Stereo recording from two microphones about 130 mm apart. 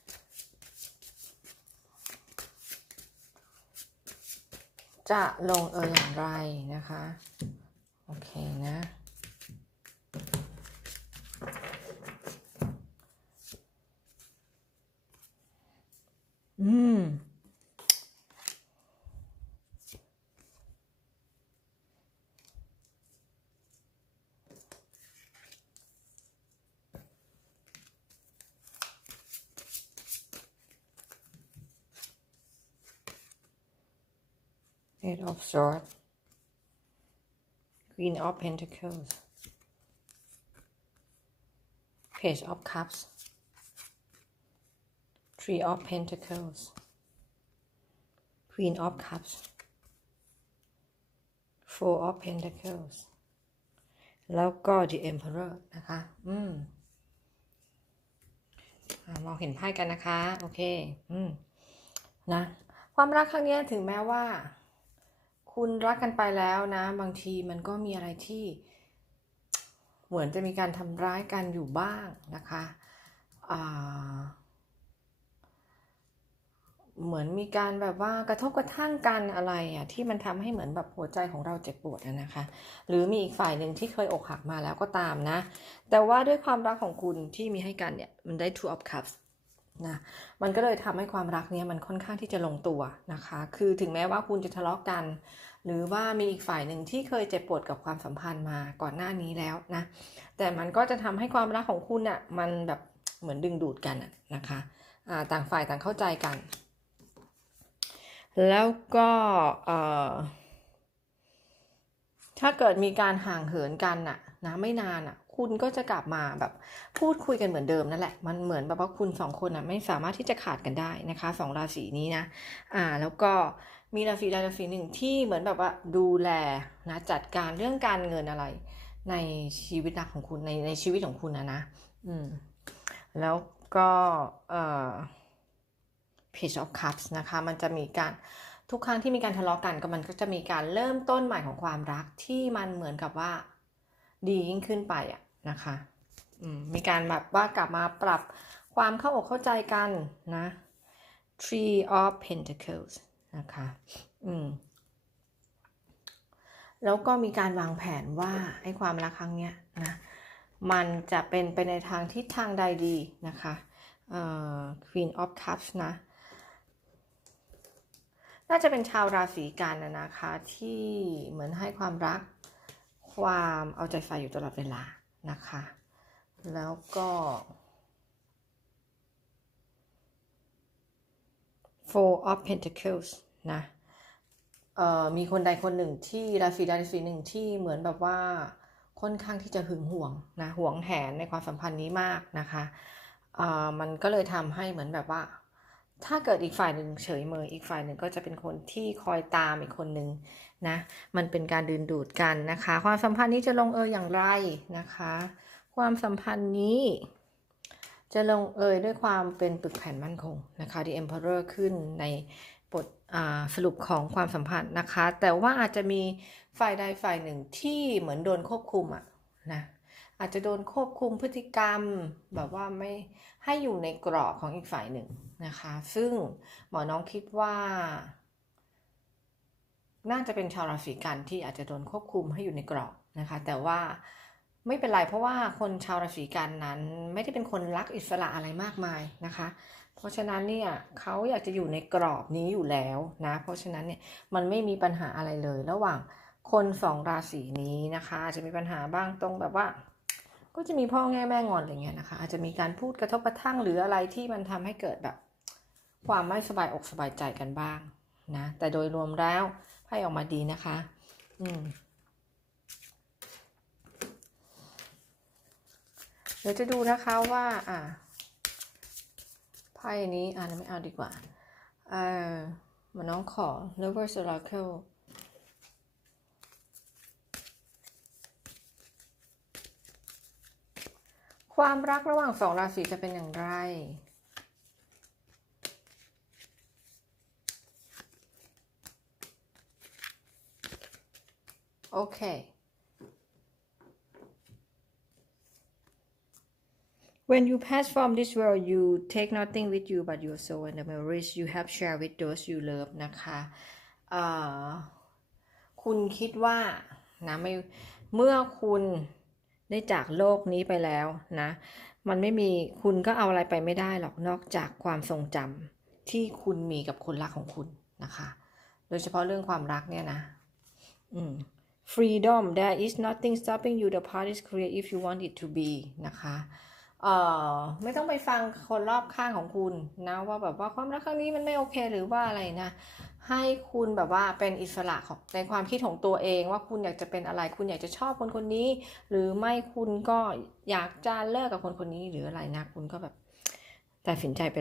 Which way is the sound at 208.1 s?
15° right (ahead or behind).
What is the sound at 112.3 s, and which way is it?
A woman's voice, 15° left (ahead or behind).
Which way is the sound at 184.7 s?
35° right (ahead or behind).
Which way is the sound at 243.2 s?
5° right (ahead or behind).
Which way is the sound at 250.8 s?
15° right (ahead or behind).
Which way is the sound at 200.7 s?
10° right (ahead or behind).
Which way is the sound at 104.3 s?
5° left (ahead or behind).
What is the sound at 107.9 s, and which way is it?
A woman's voice, centre (ahead or behind).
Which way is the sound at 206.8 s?
5° left (ahead or behind).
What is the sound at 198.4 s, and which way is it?
A woman's voice, 10° right (ahead or behind).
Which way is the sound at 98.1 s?
5° right (ahead or behind).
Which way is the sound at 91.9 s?
Centre (ahead or behind).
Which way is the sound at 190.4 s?
10° right (ahead or behind).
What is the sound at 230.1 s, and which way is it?
A woman's voice, 5° left (ahead or behind).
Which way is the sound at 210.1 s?
Centre (ahead or behind).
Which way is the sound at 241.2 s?
20° right (ahead or behind).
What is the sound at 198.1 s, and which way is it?
A woman's voice, centre (ahead or behind).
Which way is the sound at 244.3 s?
10° right (ahead or behind).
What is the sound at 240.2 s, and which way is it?
A woman's voice, centre (ahead or behind).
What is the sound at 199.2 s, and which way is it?
A woman's voice, 15° right (ahead or behind).